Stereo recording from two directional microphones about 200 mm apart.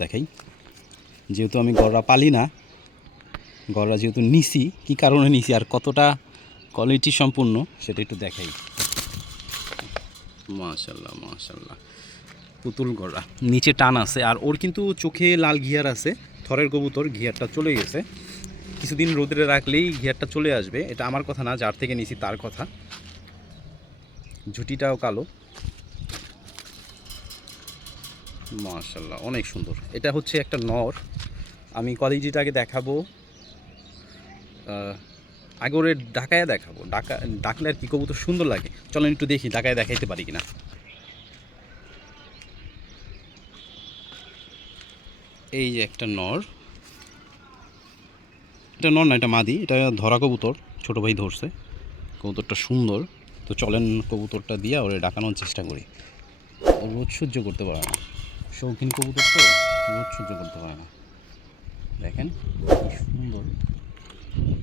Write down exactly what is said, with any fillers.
দেখাই, যেহেতু আমি গররা পালি না, গররা যেহেতু নিছি, কী কারণে নিছি আর কতটা কোয়ালিটি সম্পূর্ণ সেটা একটু দেখাই। মাশাল্লাহ মাশাল্লাহ, পুতুল গররা, নিচে টান আছে, আর ওর কিন্তু চোখে লাল ঘিয়ার আছে। থরের কবুতর, ঘিয়ারটা চলে গেছে, কিছুদিন রোদে রাখলেই ঘিয়ারটা চলে আসবে। এটা আমার কথা না, যার থেকে নিছি তার কথা। ঝুটিটাও কালো, মাশাল্লাহ অনেক সুন্দর। এটা হচ্ছে একটা নর, আমি কোয়ালিটিটাকে দেখাবো, আগে ওরে ঢাকায় দেখাবো। ডাকা ডাকলে আর কি কবুতর সুন্দর লাগে, চলেন একটু দেখি ঢাকায় দেখাইতে পারি কিনা। এই যে একটা নর, এটা নর না, এটা মাদি, এটা ধরা কবুতর, ছোটো ভাই ধরছে। কবুতরটা সুন্দর, তো চলেন কবুতরটা দিয়ে ওরে ডাকানোর চেষ্টা করি। ও রোদ সহ্য করতে পারে না, শৌখিন কবুতর তো রোদ সহ্য করতে পারে না। দেখেন কি সুন্দর।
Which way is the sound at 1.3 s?
45° left (ahead or behind).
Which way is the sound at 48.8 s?
35° left (ahead or behind).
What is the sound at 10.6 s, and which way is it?
Speech, 20° left (ahead or behind).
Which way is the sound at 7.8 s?
50° left (ahead or behind).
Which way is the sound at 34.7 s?
5° left (ahead or behind).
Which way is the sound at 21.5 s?
Centre (ahead or behind).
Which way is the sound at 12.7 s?
15° left (ahead or behind).